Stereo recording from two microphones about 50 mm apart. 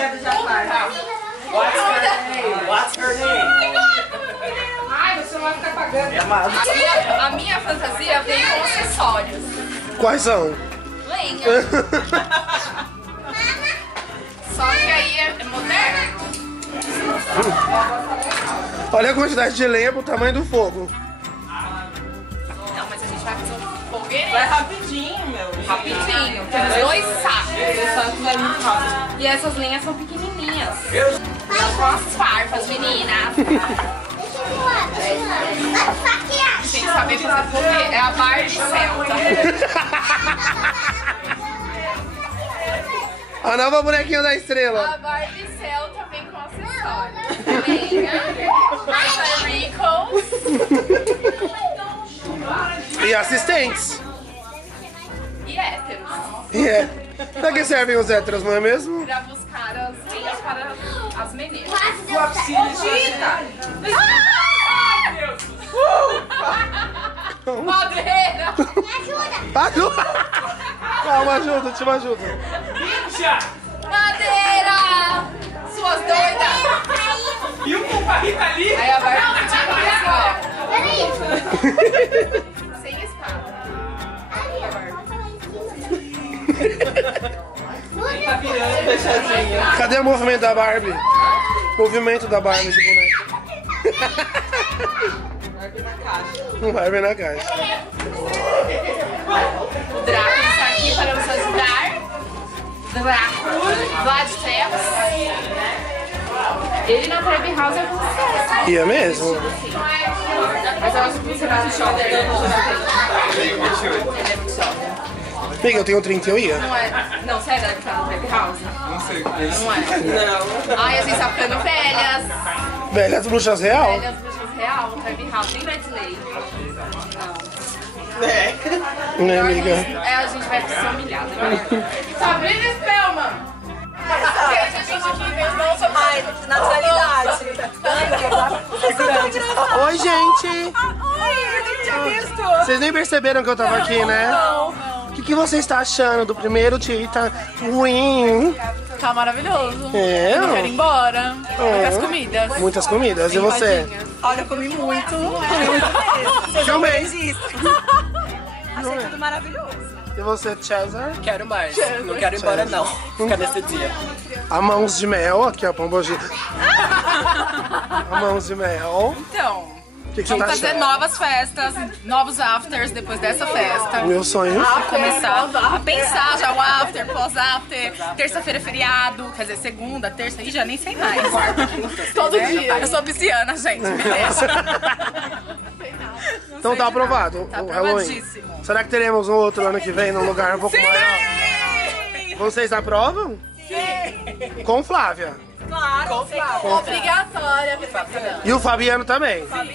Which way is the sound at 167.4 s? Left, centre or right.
Centre.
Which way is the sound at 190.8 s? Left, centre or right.
Centre.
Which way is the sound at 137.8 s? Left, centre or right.
Centre.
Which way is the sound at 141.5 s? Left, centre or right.
Centre.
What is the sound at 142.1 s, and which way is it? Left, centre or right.
Chatter, centre.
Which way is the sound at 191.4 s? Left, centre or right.
Centre.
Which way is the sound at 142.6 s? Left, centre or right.
Centre.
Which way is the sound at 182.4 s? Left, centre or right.
Left.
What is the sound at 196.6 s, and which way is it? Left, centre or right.
A woman's voice, centre.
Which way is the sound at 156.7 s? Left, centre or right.
Centre.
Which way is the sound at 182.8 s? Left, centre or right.
Centre.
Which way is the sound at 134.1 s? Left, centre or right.
Centre.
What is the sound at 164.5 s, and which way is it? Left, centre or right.
A woman's voice, centre.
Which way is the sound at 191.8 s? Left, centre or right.
Centre.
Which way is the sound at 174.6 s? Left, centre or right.
Centre.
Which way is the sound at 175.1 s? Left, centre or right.
Centre.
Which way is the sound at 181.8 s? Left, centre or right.
Centre.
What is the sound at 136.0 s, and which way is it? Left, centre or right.
Music, centre.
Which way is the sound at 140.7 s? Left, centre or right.
Centre.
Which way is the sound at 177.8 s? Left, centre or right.
Centre.